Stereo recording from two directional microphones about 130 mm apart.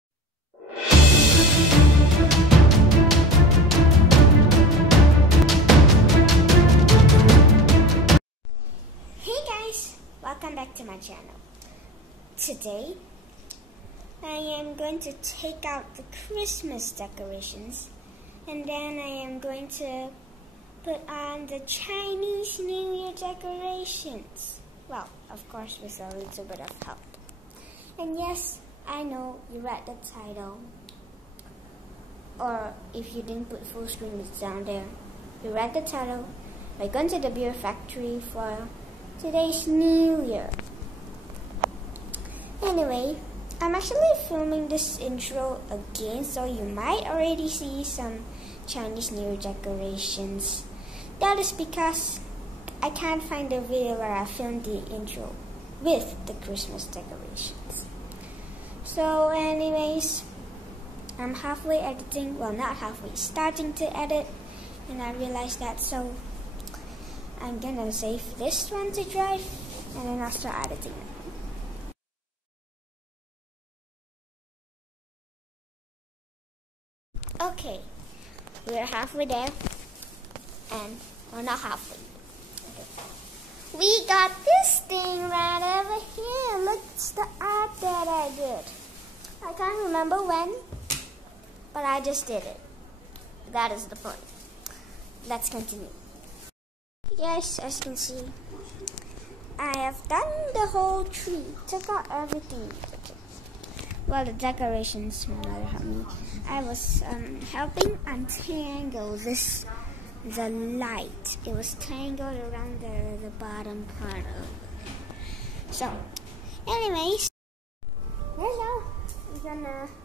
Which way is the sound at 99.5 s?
Centre (ahead or behind).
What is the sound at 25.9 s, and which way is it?
A woman's voice, 20° right (ahead or behind).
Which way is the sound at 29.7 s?
15° right (ahead or behind).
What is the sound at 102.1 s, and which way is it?
Speech, 20° right (ahead or behind).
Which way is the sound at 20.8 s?
15° right (ahead or behind).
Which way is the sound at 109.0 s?
25° right (ahead or behind).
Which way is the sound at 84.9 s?
20° right (ahead or behind).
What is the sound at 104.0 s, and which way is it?
A woman's voice, 10° right (ahead or behind).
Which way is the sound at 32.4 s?
10° right (ahead or behind).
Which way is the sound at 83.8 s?
5° right (ahead or behind).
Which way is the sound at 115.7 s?
Centre (ahead or behind).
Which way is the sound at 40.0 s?
15° right (ahead or behind).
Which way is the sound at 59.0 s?
10° right (ahead or behind).